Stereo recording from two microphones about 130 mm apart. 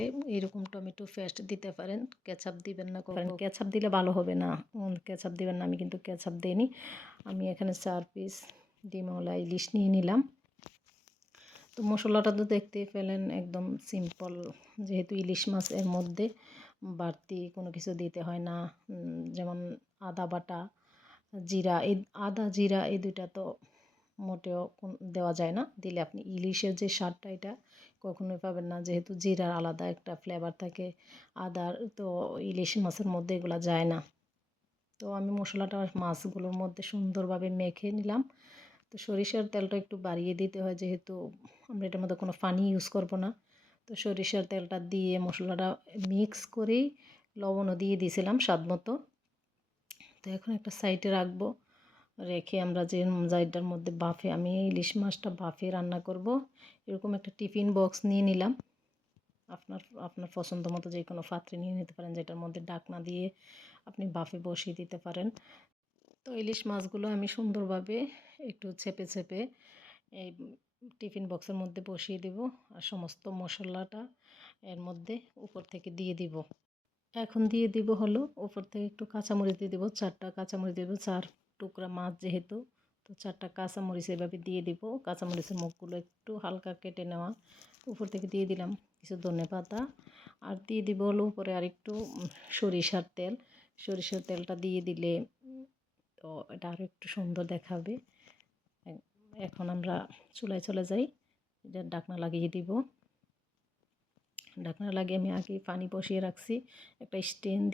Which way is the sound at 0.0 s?
10° left (ahead or behind).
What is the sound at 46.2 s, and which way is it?
Speech, centre (ahead or behind).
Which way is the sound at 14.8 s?
90° right.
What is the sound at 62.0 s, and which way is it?
Speech, 10° right (ahead or behind).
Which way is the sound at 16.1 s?
Centre (ahead or behind).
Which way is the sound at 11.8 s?
10° right (ahead or behind).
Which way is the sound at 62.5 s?
Centre (ahead or behind).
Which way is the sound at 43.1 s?
5° right (ahead or behind).